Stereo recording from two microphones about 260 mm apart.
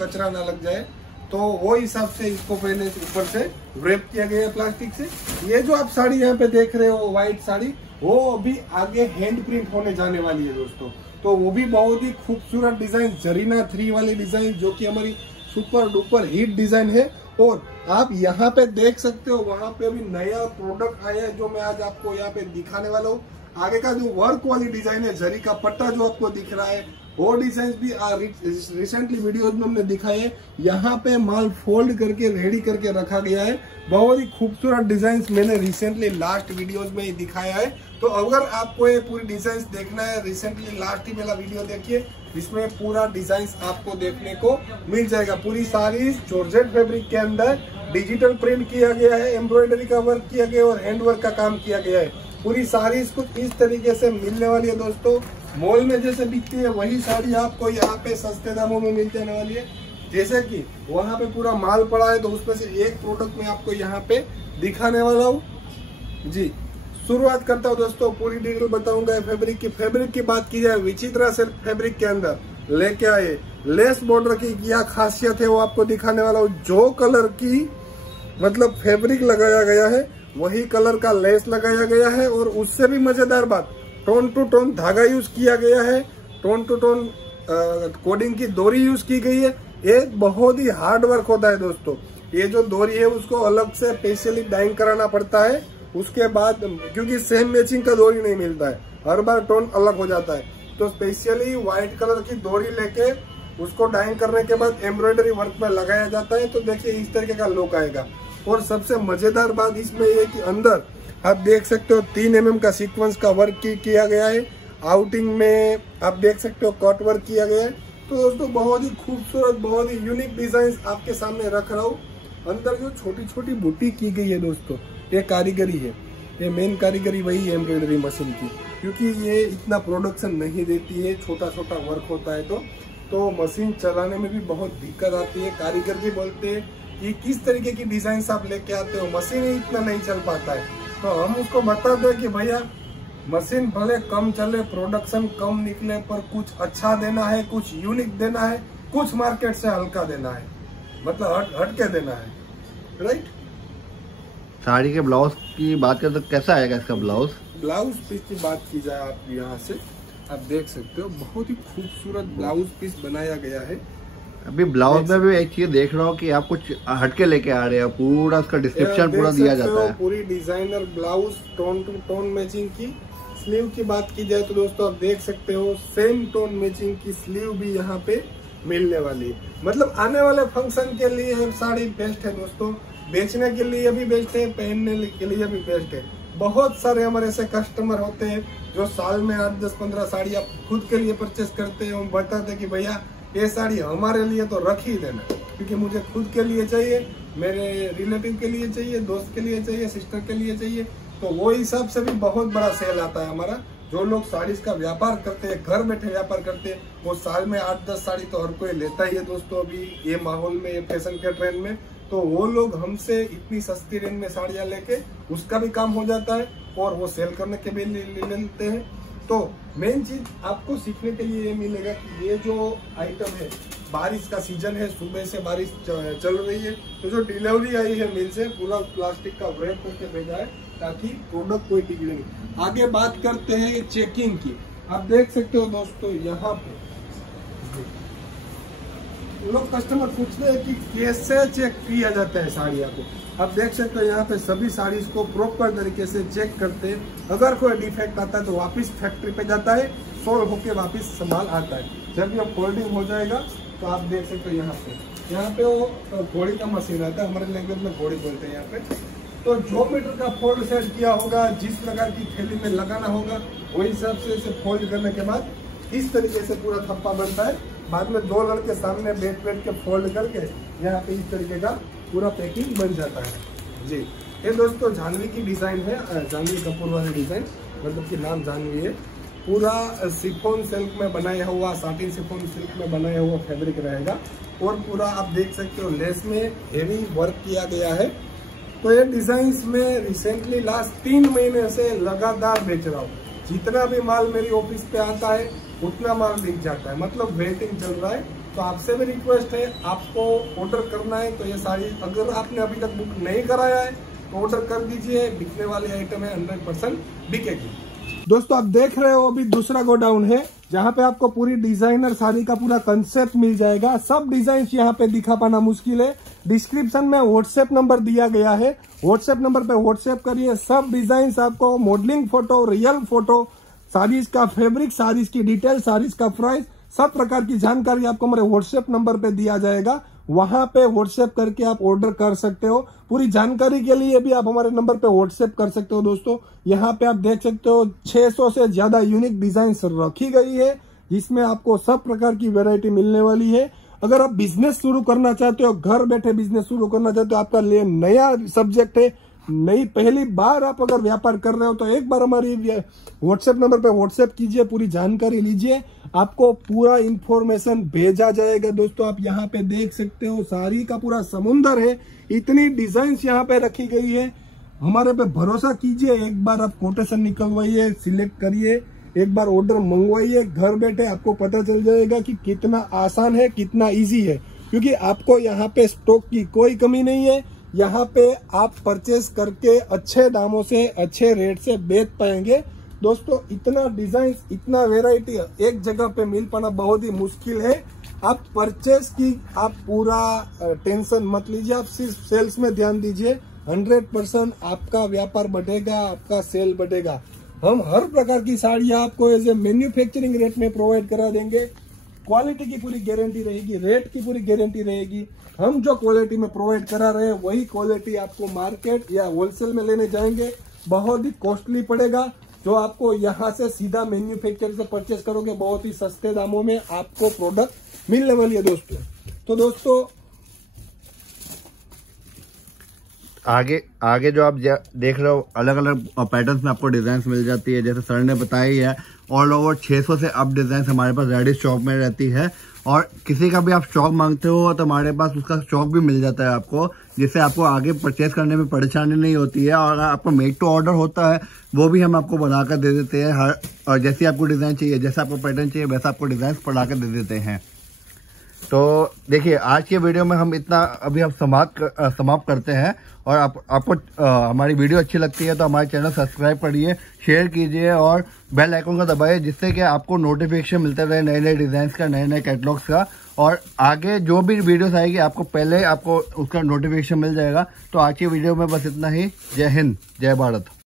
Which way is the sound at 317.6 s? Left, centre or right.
Centre.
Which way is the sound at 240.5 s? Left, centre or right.
Centre.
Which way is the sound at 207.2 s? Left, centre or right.
Centre.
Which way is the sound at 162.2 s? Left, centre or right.
Centre.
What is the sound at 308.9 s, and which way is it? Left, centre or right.
Speech, left.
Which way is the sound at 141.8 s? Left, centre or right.
Centre.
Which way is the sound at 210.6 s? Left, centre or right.
Centre.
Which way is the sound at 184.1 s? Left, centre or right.
Centre.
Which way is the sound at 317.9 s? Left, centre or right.
Left.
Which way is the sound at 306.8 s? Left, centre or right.
Centre.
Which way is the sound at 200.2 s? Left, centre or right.
Centre.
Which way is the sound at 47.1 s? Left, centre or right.
Centre.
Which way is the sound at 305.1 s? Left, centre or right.
Centre.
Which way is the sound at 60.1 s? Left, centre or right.
Centre.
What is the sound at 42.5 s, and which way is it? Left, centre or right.
Speech, centre.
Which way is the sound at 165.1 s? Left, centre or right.
Centre.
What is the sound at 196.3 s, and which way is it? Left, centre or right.
Speech, centre.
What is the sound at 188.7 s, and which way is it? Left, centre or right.
Speech, centre.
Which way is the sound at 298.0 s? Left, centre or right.
Centre.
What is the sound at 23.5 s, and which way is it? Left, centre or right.
Speech, centre.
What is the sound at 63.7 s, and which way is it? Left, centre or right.
A man's voice, centre.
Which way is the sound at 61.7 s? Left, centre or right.
Centre.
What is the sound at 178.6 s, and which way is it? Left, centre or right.
A man's voice, centre.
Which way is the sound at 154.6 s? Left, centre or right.
Centre.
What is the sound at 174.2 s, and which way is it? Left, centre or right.
Speech, centre.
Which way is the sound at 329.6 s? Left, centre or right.
Left.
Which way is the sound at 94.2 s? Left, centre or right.
Centre.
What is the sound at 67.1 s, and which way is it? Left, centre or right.
Speech, centre.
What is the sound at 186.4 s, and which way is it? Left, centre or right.
Speech, centre.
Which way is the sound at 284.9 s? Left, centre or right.
Centre.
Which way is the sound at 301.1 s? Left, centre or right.
Centre.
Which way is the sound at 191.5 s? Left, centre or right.
Centre.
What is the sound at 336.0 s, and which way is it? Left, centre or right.
Speech, left.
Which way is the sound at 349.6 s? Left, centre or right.
Left.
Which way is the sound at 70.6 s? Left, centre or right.
Centre.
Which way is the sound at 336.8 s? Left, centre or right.
Left.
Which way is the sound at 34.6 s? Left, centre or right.
Centre.